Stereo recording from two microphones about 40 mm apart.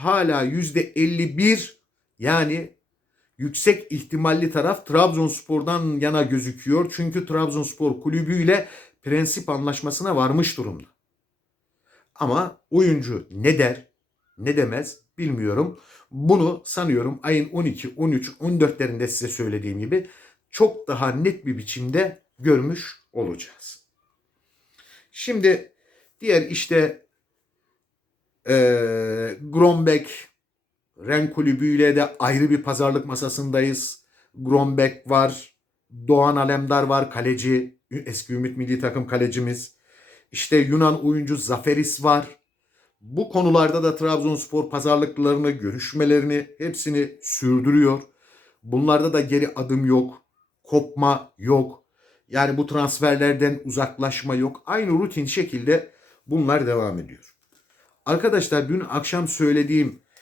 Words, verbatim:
hala yüzde elli bir, yani yüksek ihtimalli taraf Trabzonspor'dan yana gözüküyor. Çünkü Trabzonspor kulübüyle prensip anlaşmasına varmış durumda. Ama oyuncu ne der, ne demez bilmiyorum. Bunu sanıyorum ayın on iki, on üç, on dörtlerinde size söylediğim gibi çok daha net bir biçimde görmüş olacağız. Şimdi diğer işte e, Grönbeck, Ren kulübüyle de ayrı bir pazarlık masasındayız. Grönbeck var, Doğan Alemdar var, kaleci, eski Ümit Milli Takım kalecimiz. İşte Yunan oyuncu Zaferis var. Bu konularda da Trabzonspor pazarlıklarını, görüşmelerini hepsini sürdürüyor. Bunlarda da geri adım yok, kopma yok. Yani bu transferlerden uzaklaşma yok. Aynı rutin şekilde bunlar devam ediyor. Arkadaşlar dün akşam söylediğim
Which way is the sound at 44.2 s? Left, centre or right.
Left.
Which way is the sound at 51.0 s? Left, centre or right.
Left.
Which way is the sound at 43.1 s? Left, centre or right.
Centre.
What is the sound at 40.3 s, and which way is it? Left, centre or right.
Speech, left.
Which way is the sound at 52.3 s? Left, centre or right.
Centre.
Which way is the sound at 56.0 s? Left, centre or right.
Left.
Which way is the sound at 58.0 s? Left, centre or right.
Left.